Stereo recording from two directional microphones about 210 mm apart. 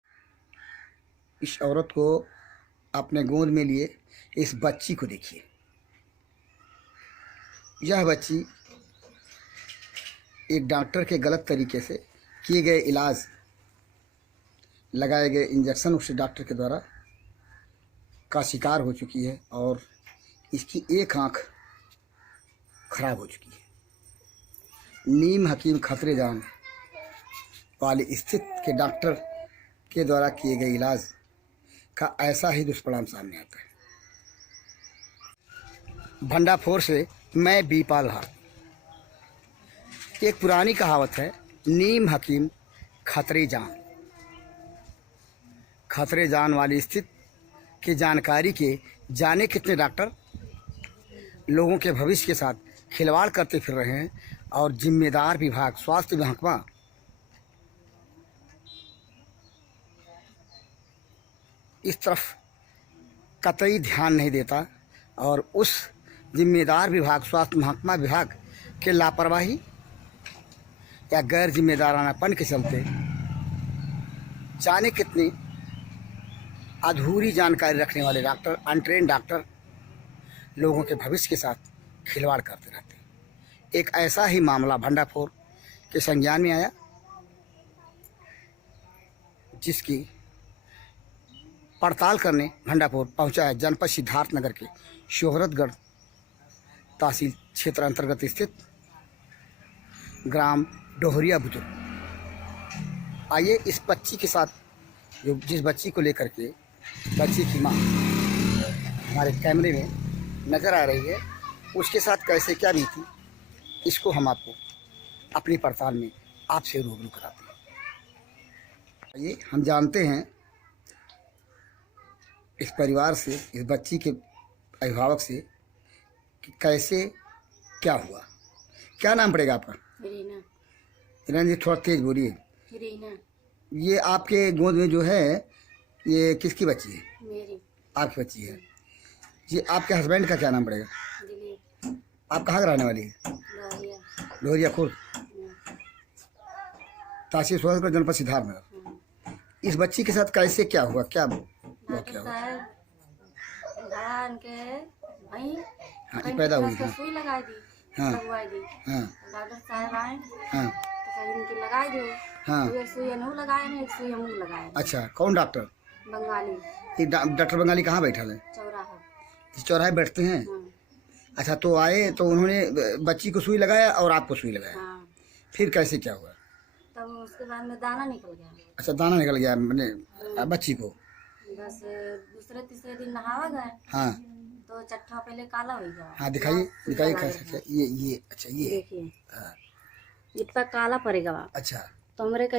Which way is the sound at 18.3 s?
20° right (ahead or behind).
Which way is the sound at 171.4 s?
20° right (ahead or behind).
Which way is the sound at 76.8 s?
20° left (ahead or behind).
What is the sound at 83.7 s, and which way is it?
Speech, 20° left (ahead or behind).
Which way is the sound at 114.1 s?
20° left (ahead or behind).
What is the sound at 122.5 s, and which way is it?
Speech, 20° right (ahead or behind).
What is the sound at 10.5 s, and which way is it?
Speech, 20° right (ahead or behind).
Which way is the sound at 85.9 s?
20° left (ahead or behind).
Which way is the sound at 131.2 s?
20° right (ahead or behind).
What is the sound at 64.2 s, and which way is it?
Speech, 20° left (ahead or behind).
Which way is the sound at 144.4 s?
20° right (ahead or behind).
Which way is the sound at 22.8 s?
20° right (ahead or behind).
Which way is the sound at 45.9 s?
20° left (ahead or behind).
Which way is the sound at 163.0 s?
Centre (ahead or behind).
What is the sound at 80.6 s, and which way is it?
Speech, 35° left (ahead or behind).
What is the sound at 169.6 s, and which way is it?
Speech, 20° right (ahead or behind).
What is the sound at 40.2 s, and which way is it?
Speech, 20° left (ahead or behind).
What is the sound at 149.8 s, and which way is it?
Speech, 25° right (ahead or behind).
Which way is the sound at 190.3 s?
5° left (ahead or behind).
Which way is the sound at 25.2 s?
15° right (ahead or behind).